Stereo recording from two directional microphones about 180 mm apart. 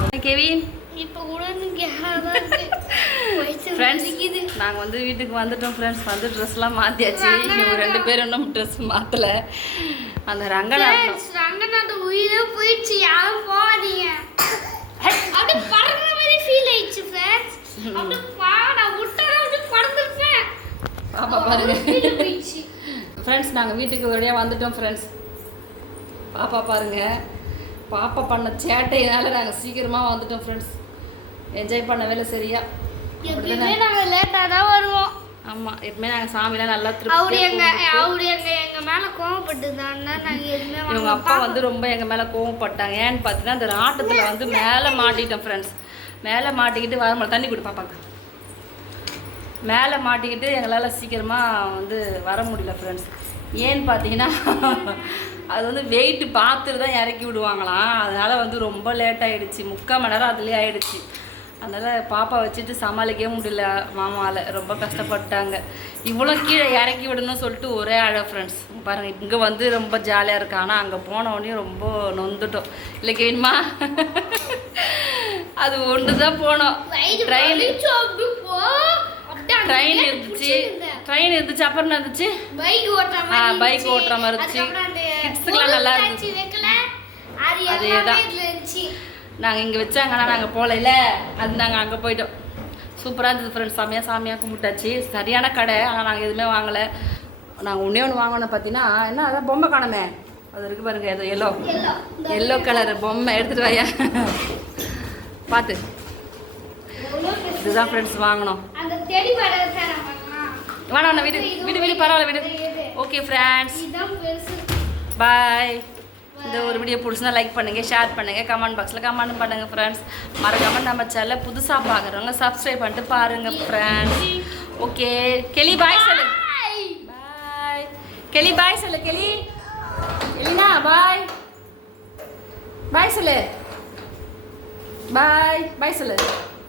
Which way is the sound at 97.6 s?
10° right (ahead or behind).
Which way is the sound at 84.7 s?
20° right (ahead or behind).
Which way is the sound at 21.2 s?
25° right (ahead or behind).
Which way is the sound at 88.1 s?
20° right (ahead or behind).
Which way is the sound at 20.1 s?
50° right (ahead or behind).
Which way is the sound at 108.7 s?
5° right (ahead or behind).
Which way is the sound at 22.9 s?
25° right (ahead or behind).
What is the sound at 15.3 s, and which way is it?
A woman's voice, 40° right (ahead or behind).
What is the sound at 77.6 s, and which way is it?
A woman's voice, 25° right (ahead or behind).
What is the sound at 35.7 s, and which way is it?
A woman's voice, 5° left (ahead or behind).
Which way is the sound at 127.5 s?
10° left (ahead or behind).